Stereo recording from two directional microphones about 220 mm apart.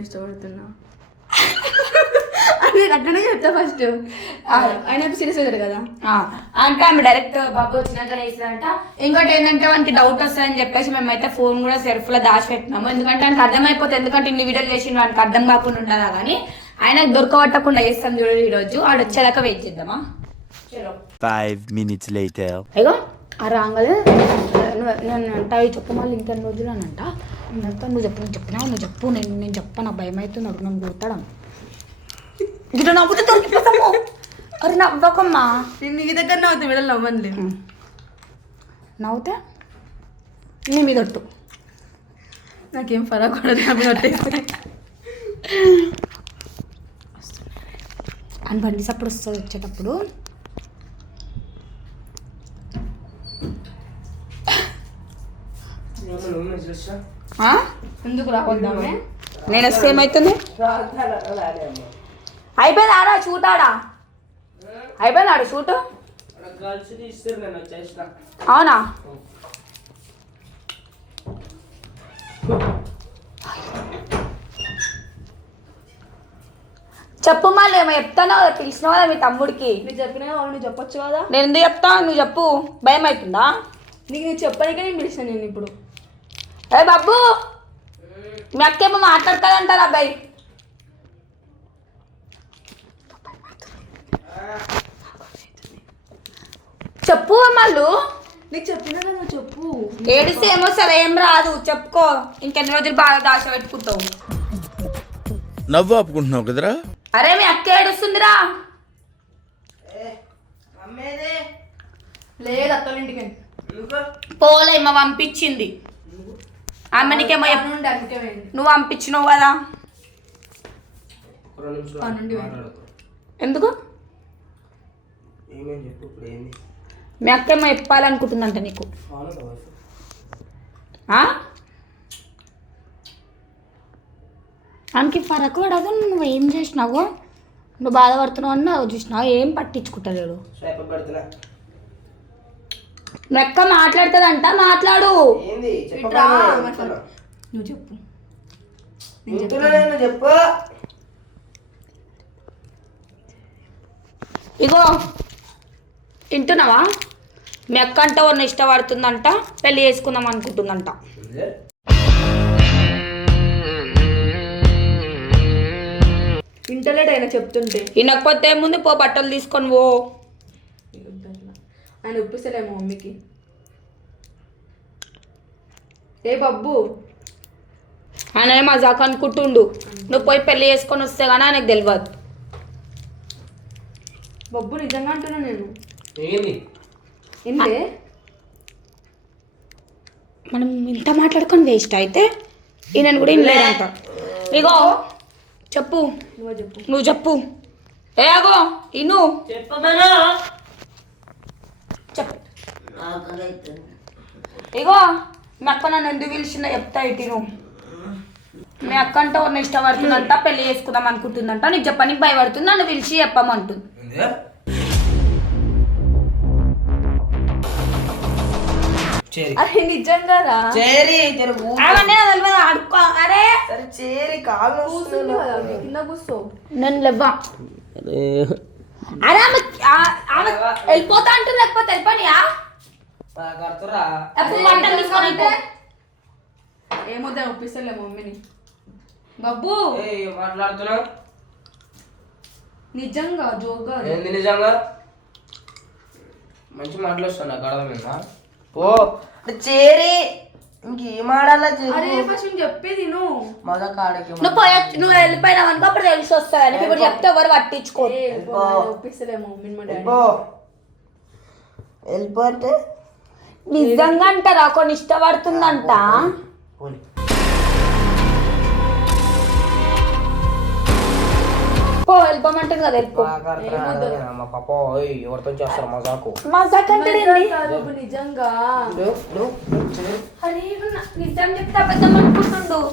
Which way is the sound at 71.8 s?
10° left (ahead or behind).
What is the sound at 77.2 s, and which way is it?
A woman's voice, 10° left (ahead or behind).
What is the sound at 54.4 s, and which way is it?
Cough, 20° right (ahead or behind).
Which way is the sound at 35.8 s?
55° left (ahead or behind).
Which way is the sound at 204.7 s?
Centre (ahead or behind).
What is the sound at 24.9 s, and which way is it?
Speech, centre (ahead or behind).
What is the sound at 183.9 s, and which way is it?
Speech, 25° left (ahead or behind).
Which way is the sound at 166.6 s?
40° left (ahead or behind).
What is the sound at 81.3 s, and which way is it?
Speech, 5° left (ahead or behind).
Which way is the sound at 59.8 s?
15° left (ahead or behind).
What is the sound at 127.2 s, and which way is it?
A woman's voice, 10° left (ahead or behind).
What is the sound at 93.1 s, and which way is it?
Music, 10° left (ahead or behind).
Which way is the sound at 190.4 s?
30° left (ahead or behind).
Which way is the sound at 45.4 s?
5° left (ahead or behind).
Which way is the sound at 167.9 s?
25° left (ahead or behind).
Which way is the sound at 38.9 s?
10° left (ahead or behind).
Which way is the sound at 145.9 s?
35° left (ahead or behind).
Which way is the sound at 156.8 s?
50° left (ahead or behind).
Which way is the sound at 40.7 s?
10° left (ahead or behind).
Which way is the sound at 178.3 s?
30° left (ahead or behind).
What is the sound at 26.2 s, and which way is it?
A woman's voice, 20° left (ahead or behind).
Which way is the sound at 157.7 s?
30° left (ahead or behind).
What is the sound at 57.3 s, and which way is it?
Speech, 20° right (ahead or behind).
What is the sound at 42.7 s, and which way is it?
A woman's voice, 60° left (ahead or behind).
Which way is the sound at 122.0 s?
45° left (ahead or behind).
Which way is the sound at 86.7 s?
10° left (ahead or behind).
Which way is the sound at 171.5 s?
40° left (ahead or behind).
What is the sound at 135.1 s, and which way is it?
Speech, 35° left (ahead or behind).